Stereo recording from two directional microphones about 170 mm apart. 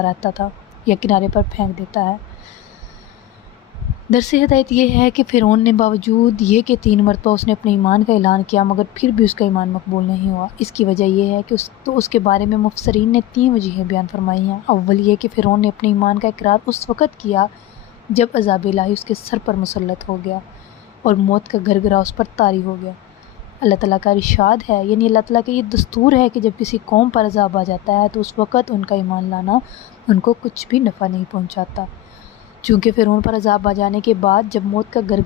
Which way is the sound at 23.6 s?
45° left (ahead or behind).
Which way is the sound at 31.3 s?
45° left (ahead or behind).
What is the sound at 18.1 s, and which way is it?
A woman's voice, 35° left (ahead or behind).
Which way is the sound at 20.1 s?
50° left (ahead or behind).